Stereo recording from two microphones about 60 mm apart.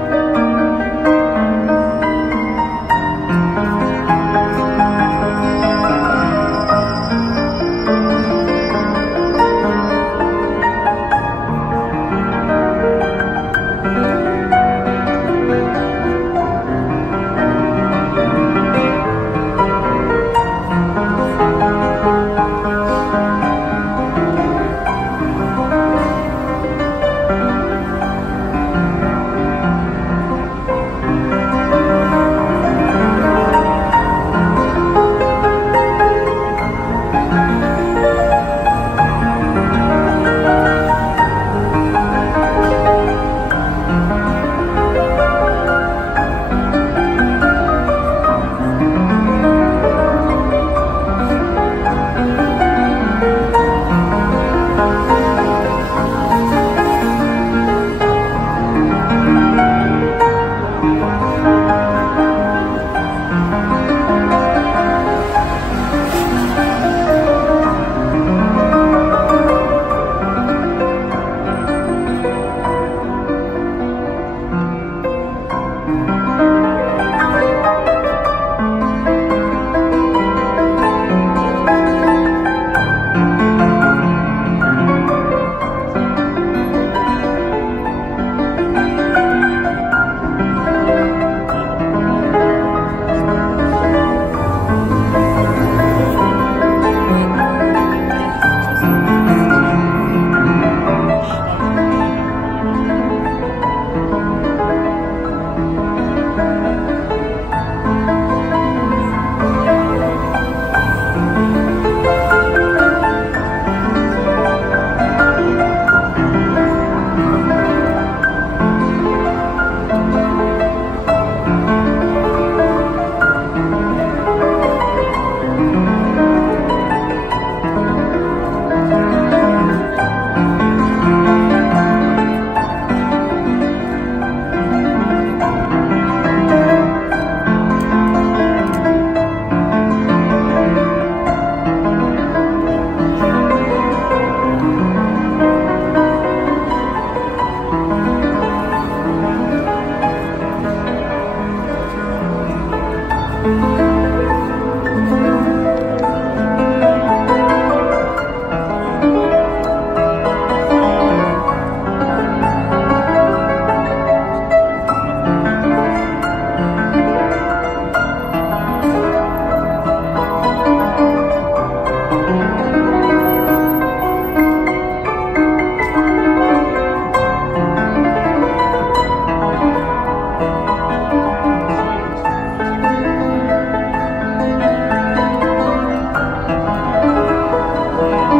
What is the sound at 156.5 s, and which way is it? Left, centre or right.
Music, centre.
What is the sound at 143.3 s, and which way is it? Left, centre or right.
Music, left.